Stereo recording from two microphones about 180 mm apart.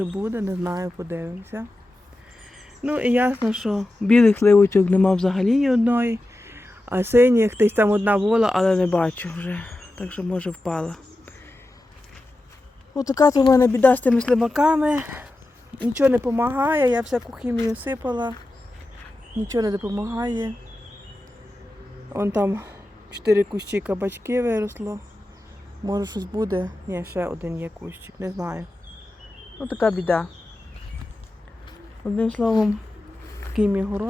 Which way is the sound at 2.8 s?
10° right (ahead or behind).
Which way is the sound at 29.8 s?
10° left (ahead or behind).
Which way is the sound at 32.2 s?
5° left (ahead or behind).